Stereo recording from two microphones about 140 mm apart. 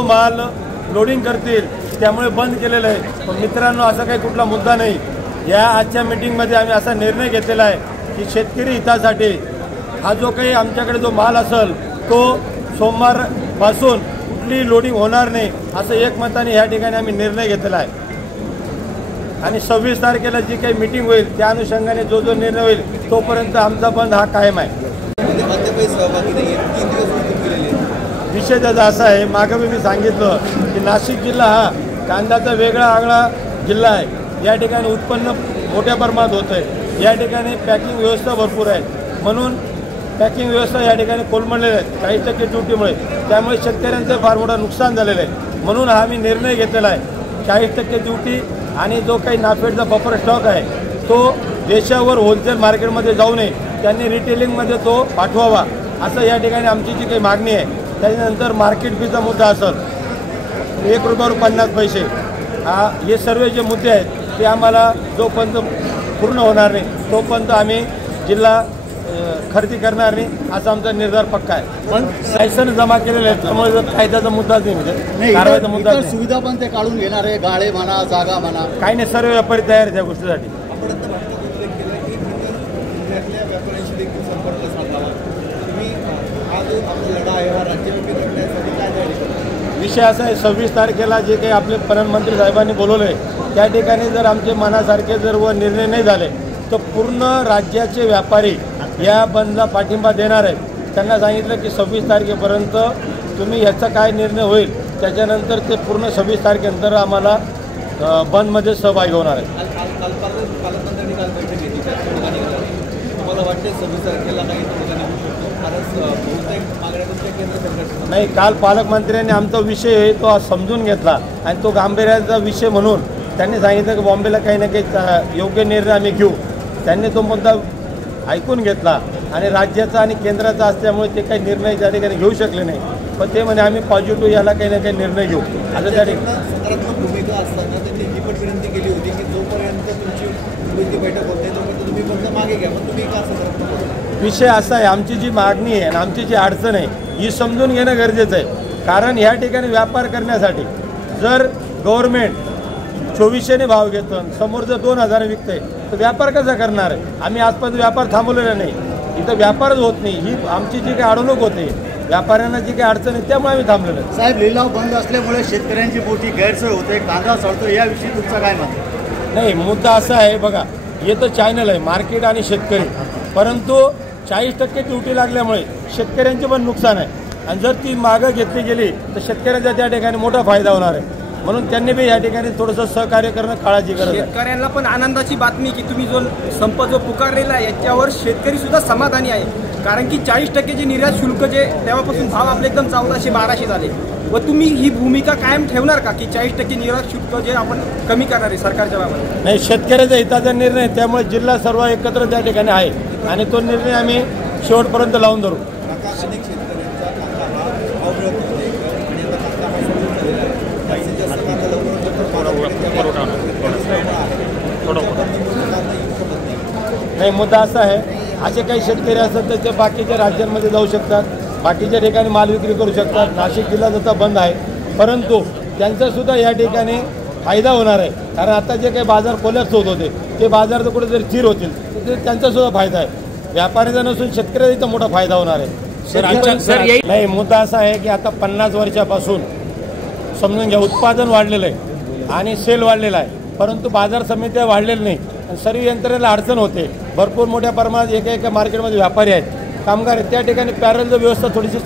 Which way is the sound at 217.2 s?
5° left (ahead or behind).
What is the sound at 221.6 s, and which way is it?
A man's voice, centre (ahead or behind).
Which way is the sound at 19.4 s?
10° left (ahead or behind).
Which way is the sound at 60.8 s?
5° left (ahead or behind).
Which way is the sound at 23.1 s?
10° left (ahead or behind).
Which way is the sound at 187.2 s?
15° left (ahead or behind).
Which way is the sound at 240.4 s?
5° left (ahead or behind).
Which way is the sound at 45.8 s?
10° left (ahead or behind).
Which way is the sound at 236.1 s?
35° left (ahead or behind).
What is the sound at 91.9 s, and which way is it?
Speech, 5° left (ahead or behind).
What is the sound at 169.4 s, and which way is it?
A man's voice, 10° left (ahead or behind).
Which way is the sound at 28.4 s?
5° left (ahead or behind).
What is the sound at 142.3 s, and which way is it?
Speech, 75° right (ahead or behind).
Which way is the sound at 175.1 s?
10° left (ahead or behind).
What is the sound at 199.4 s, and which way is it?
A man's voice, 10° left (ahead or behind).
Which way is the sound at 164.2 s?
25° right (ahead or behind).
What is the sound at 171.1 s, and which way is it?
Speech, 40° left (ahead or behind).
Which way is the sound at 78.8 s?
10° left (ahead or behind).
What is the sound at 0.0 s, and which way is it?
A man's voice, 5° left (ahead or behind).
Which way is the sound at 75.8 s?
30° right (ahead or behind).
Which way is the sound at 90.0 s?
10° left (ahead or behind).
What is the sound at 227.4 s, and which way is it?
A man's voice, centre (ahead or behind).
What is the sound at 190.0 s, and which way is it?
A man's voice, 15° left (ahead or behind).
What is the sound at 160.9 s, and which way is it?
Speech, 5° left (ahead or behind).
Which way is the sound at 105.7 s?
Centre (ahead or behind).